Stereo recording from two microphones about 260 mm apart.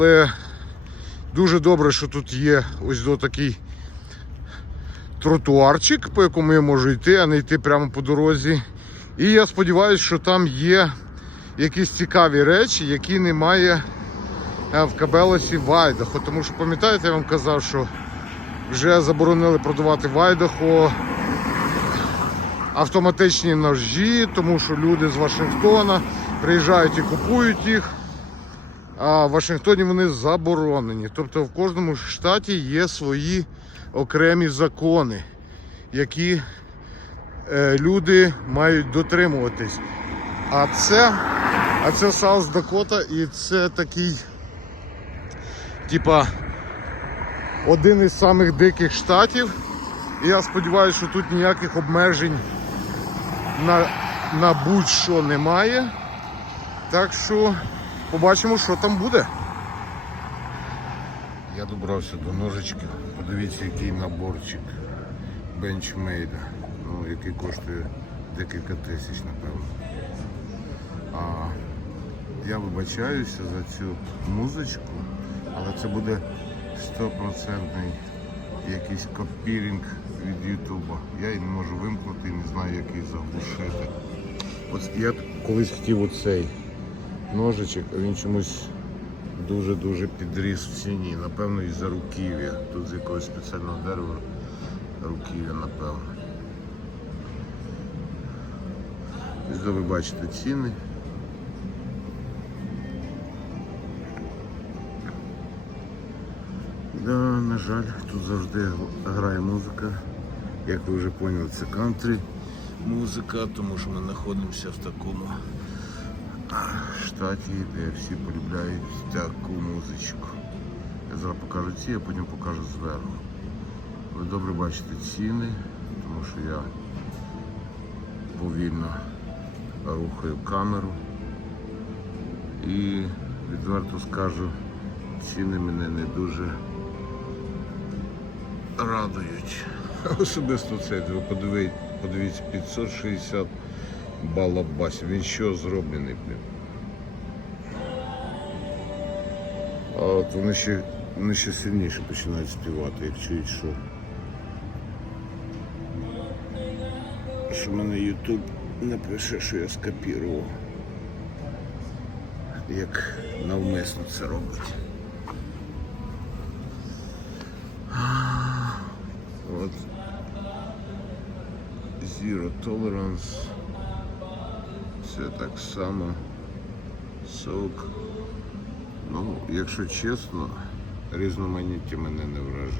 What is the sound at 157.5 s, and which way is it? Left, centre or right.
Speech, centre.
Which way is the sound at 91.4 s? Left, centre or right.
Centre.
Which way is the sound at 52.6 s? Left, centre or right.
Left.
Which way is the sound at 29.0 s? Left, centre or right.
Centre.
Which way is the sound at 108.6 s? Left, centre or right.
Centre.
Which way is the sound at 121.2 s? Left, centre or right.
Centre.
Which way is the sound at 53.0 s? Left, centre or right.
Centre.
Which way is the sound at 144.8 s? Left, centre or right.
Centre.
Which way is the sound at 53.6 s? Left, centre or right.
Centre.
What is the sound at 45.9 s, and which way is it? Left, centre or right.
Speech, centre.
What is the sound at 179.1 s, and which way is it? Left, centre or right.
Speech, centre.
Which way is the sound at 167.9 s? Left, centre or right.
Centre.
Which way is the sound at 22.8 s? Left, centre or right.
Centre.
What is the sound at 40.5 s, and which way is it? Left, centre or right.
Speech, centre.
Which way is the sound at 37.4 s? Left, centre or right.
Centre.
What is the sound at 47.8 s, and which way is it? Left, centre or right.
Speech, centre.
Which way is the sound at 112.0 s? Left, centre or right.
Centre.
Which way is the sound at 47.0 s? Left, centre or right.
Right.